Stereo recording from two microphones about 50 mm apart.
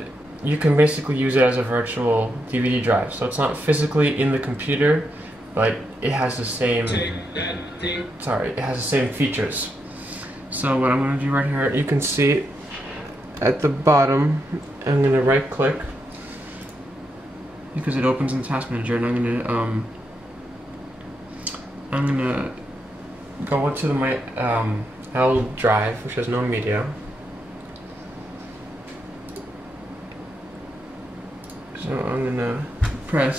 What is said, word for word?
you can basically use it as a virtual D V D drive. So it's not physically in the computer, but it has the same sorry, it has the same features. So what I'm going to do right here, you can see at the bottom, I'm going to right click because it opens in the Task Manager, and I'm going to um, I'm going to go into my um, L drive, which has no media. So I'm going to press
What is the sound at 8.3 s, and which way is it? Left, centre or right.
Speech, right.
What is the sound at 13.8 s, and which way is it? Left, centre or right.
Speech, right.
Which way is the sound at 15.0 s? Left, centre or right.
Right.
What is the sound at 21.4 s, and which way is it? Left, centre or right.
Tick-tock, right.